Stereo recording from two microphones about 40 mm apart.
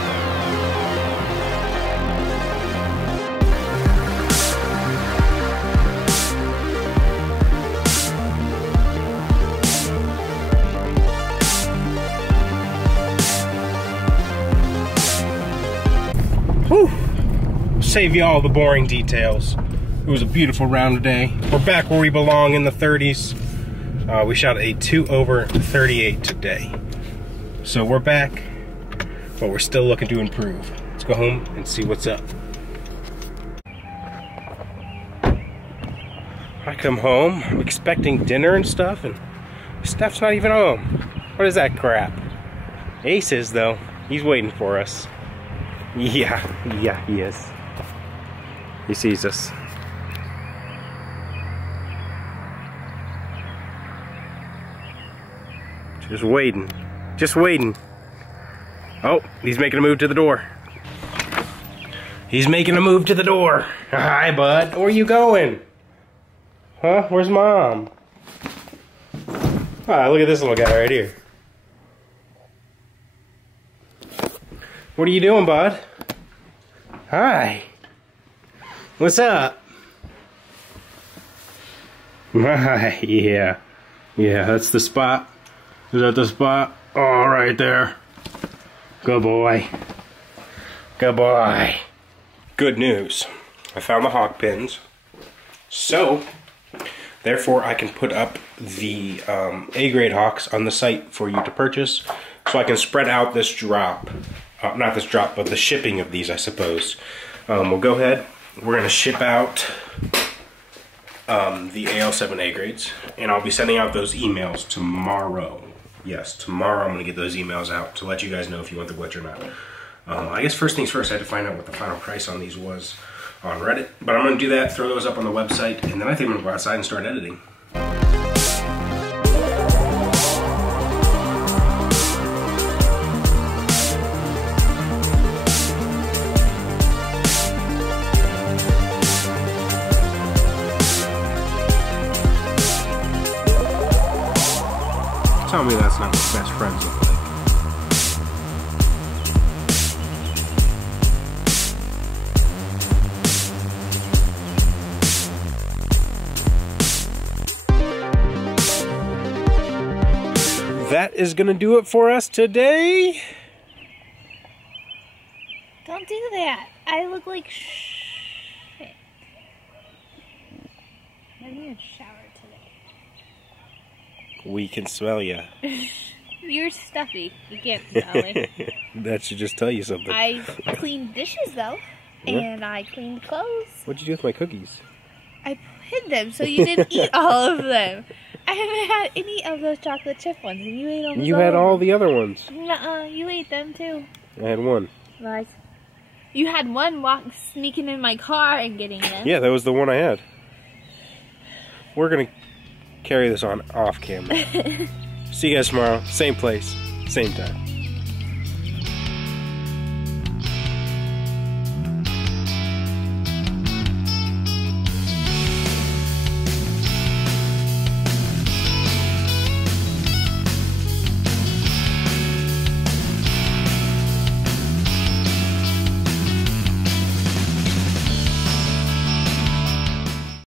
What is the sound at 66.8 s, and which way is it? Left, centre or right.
Speech, centre.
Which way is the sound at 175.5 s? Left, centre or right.
Left.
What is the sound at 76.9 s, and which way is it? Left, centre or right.
Dog, right.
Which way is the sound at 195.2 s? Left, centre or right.
Left.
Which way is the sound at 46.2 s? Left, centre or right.
Right.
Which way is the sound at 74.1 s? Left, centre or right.
Right.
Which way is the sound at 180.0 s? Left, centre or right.
Left.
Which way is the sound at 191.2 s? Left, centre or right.
Right.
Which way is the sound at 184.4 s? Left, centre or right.
Right.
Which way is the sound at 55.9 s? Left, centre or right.
Right.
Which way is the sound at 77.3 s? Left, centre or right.
Right.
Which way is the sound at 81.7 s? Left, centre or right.
Centre.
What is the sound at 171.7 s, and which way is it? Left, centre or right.
Speech, left.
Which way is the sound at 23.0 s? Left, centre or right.
Centre.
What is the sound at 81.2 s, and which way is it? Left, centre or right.
Train, right.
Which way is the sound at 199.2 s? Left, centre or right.
Centre.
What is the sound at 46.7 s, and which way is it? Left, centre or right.
Speech, right.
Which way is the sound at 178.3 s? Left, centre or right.
Centre.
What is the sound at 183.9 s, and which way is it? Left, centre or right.
Speech, right.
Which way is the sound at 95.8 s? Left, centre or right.
Centre.